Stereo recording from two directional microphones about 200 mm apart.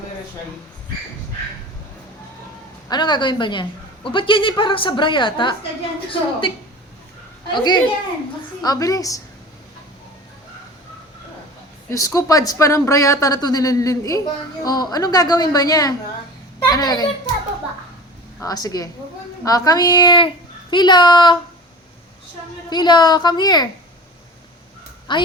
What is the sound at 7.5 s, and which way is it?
Speech, 20° left (ahead or behind).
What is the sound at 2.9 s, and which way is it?
Speech, 20° left (ahead or behind).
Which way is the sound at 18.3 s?
20° left (ahead or behind).